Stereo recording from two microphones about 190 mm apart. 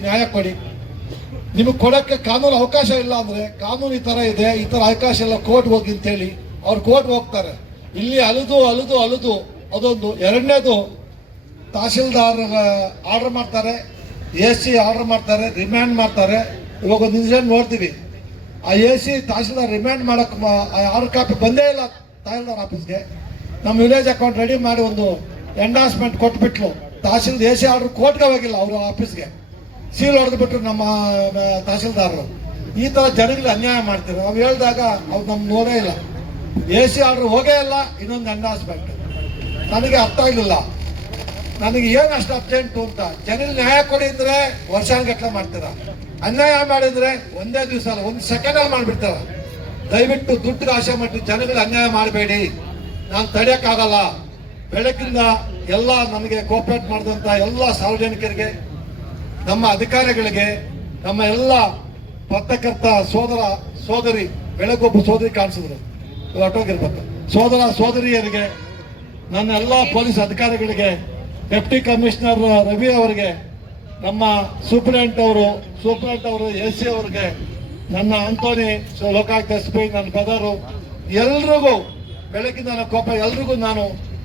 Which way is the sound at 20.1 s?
55° left (ahead or behind).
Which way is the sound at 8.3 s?
90° left.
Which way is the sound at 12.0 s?
60° left (ahead or behind).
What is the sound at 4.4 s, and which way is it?
Speech, 90° left.